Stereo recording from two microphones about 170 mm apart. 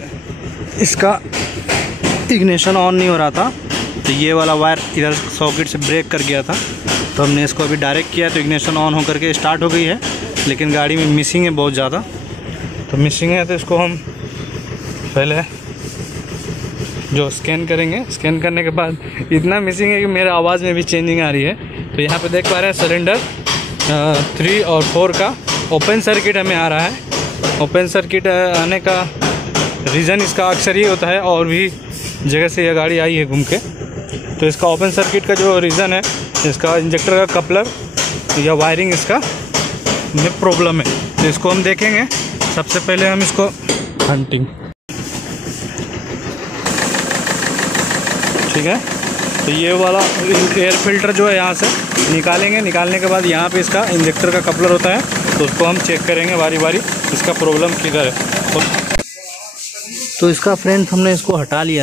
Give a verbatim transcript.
इसका ignition on नहीं हो रहा था, तो ये वाला वायर इधर सॉकेट से ब्रेक कर गया था, तो हमने इसको अभी डायरेक्ट किया तो इग्निशन ऑन होकर के स्टार्ट हो गई है। लेकिन गाड़ी में मिसिंग है बहुत ज़्यादा, तो मिसिंग है तो इसको हम पहले जो स्कैन करेंगे, स्कैन करने के बाद इतना मिसिंग है कि मेरे आवाज़ में भी चेंजिंग आ रही है। तो यहाँ पे देख पा रहे हैं सिलेंडर थ्री और फोर का ओपन सर्किट हमें आ रहा है। ओपन सर्किट आने का रीज़न इसका अक्सर ही होता है, और भी जगह से यह गाड़ी आई है घूम के। तो इसका ओपन सर्किट का जो रीज़न है, इसका इंजेक्टर का कपलर या वायरिंग इसका में प्रॉब्लम है। तो इसको हम देखेंगे। सबसे पहले हम इसको हंटिंग, ठीक है, तो ये वाला एयर फिल्टर जो है यहाँ से निकालेंगे। निकालने के बाद यहाँ पे इसका इंजेक्टर का कपलर होता है, तो उसको हम चेक करेंगे बारी बारी इसका प्रॉब्लम किधर है। तो इसका फ्रेंड्स हमने इसको हटा लिया।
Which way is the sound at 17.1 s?
25° right (ahead or behind).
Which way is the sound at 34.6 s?
Centre (ahead or behind).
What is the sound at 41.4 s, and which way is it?
Speech, centre (ahead or behind).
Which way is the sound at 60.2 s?
5° right (ahead or behind).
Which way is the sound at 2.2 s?
15° right (ahead or behind).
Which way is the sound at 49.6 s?
10° right (ahead or behind).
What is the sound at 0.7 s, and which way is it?
Speech, 15° right (ahead or behind).